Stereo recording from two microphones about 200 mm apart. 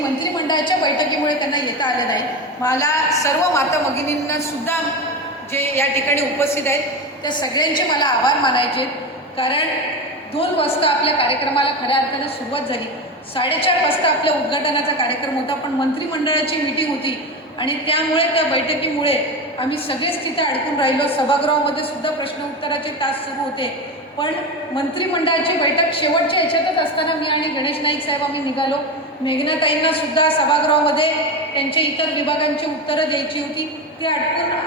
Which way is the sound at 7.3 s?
25° left (ahead or behind).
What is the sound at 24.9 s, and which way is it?
A woman's voice, 25° left (ahead or behind).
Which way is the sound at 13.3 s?
30° left (ahead or behind).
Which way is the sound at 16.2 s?
25° left (ahead or behind).